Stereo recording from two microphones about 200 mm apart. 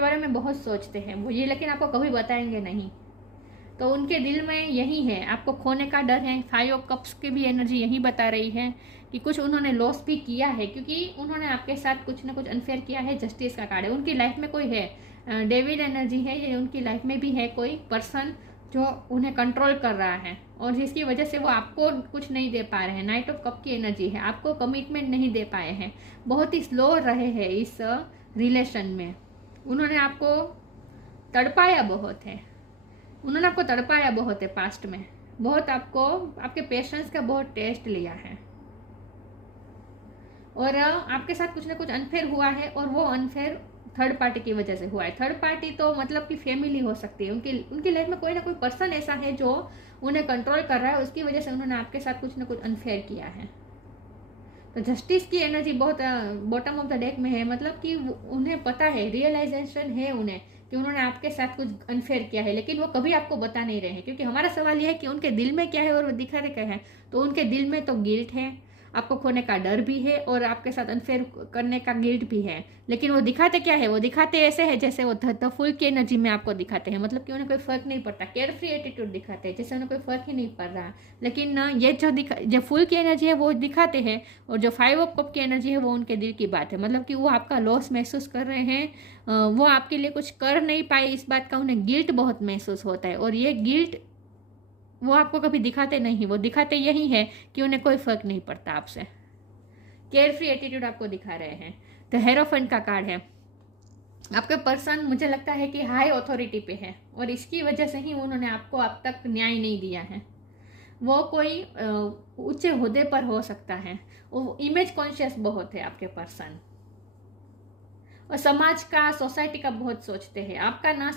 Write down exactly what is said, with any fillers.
बारे में बहुत सोचते हैं वो ये, लेकिन आपको कभी बताएंगे नहीं। तो उनके दिल में यही है, आपको खोने का डर है। फाइव ऑफ कप्स की भी एनर्जी यही बता रही है कि कुछ उन्होंने लॉस भी किया है, क्योंकि उन्होंने आपके साथ कुछ ना कुछ अनफेयर किया है। जस्टिस का कार्ड है, उनकी लाइफ में कोई है, डेविल एनर्जी है, ये उनकी लाइफ में भी है कोई पर्सन जो उन्हें कंट्रोल कर रहा है और जिसकी वजह से वो आपको कुछ नहीं दे पा रहे हैं। नाइट ऑफ कप की एनर्जी है, आपको कमिटमेंट नहीं दे पाए हैं, बहुत ही स्लो रहे हैं इस रिलेशन में। उन्होंने आपको तड़पाया बहुत है, उन्होंने आपको तड़पाया बहुत है पास्ट में, बहुत आपको आपके पेशेंस का बहुत टेस्ट लिया है और आपके साथ कुछ ना कुछ अनफेयर हुआ है और वो अनफेयर थर्ड पार्टी की वजह से हुआ है। थर्ड पार्टी तो मतलब कि फैमिली हो सकती है, उनकी उनकी लाइफ में कोई ना कोई पर्सन ऐसा है जो उन्हें कंट्रोल कर रहा है, उसकी वजह से उन्होंने आपके साथ कुछ ना कुछ अनफेयर किया है। तो जस्टिस की एनर्जी बहुत बॉटम ऑफ द डेक में है, मतलब कि उन्हें पता है, रियलाइजेशन है उन्हें कि उन्होंने आपके साथ कुछ अनफेयर किया है, लेकिन वो कभी आपको बता नहीं रहे हैं। क्योंकि हमारा सवाल यह है कि उनके दिल में क्या है और वो दिखाते क्या है। तो उनके दिल में तो गिल्ट है, आपको खोने का डर भी है और आपके साथ अनफेयर करने का गिल्ट भी है, लेकिन वो दिखाते क्या है, वो दिखाते ऐसे है जैसे वो द फुल की एनर्जी में आपको दिखाते हैं। मतलब कि उन्हें कोई फर्क नहीं पड़ता, केयर फ्री एटीट्यूड दिखाते हैं, जैसे उन्हें कोई फर्क ही नहीं पड़ रहा। लेकिन ये जो दिखा जो फुल की एनर्जी है वो दिखाते हैं और जो फाइव ऑफ कप की एनर्जी है वो उनके दिल की बात है। मतलब कि वो आपका लॉस महसूस कर रहे हैं, वो आपके लिए कुछ कर नहीं पाए, इस बात का उन्हें गिल्ट बहुत महसूस होता है। और ये गिल्ट वो आपको कभी दिखाते नहीं, वो दिखाते यही है कि उन्हें कोई फर्क नहीं पड़ता आपसे, केयर फ्री एटीट्यूड आपको दिखा रहे हैं। तो हेरोफेंट का कार्ड है, आपके पर्सन मुझे लगता है कि हाई अथॉरिटी पे है और इसकी वजह से ही उन्होंने आपको अब तक न्याय नहीं दिया है। वो कोई ऊंचे ओहदे पर हो सकता है, वो इमेज कॉन्शियस बहुत है आपके पर्सन और समाज का, सोसाइटी का बहुत सोचते हैं, आपका ना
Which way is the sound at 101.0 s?
50° right (ahead or behind).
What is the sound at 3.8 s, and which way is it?
A woman's voice, 50° right (ahead or behind).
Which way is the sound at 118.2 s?
50° right (ahead or behind).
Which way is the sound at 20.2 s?
55° right (ahead or behind).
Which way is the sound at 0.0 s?
50° right (ahead or behind).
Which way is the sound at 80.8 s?
55° right (ahead or behind).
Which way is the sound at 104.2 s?
60° right (ahead or behind).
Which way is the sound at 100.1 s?
55° right (ahead or behind).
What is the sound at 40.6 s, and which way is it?
A woman's voice, 50° right (ahead or behind).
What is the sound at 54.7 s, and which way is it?
A woman's voice, 50° right (ahead or behind).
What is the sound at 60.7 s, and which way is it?
A woman's voice, 50° right (ahead or behind).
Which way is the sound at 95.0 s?
65° right (ahead or behind).